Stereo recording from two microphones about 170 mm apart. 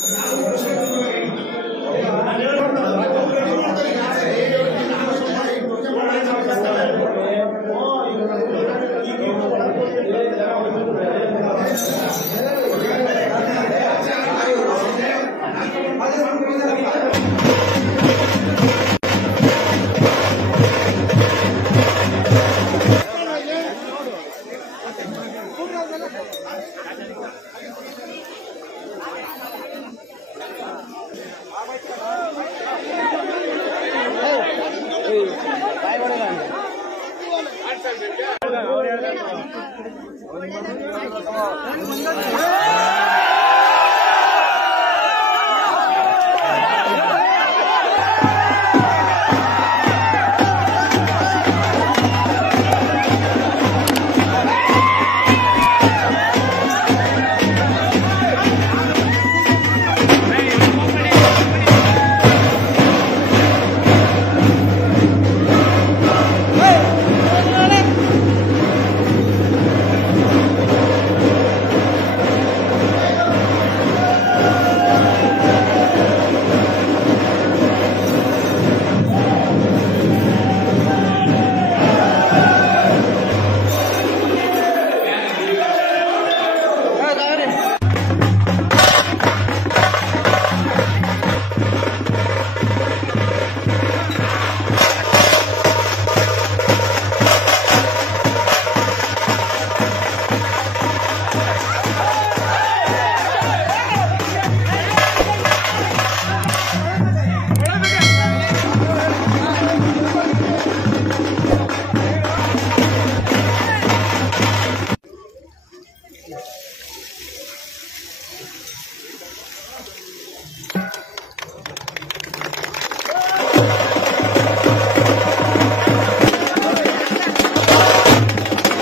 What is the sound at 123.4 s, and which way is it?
Music, 20° left (ahead or behind).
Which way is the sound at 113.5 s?
5° left (ahead or behind).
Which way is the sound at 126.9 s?
15° left (ahead or behind).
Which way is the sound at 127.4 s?
30° left (ahead or behind).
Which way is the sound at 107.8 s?
Centre (ahead or behind).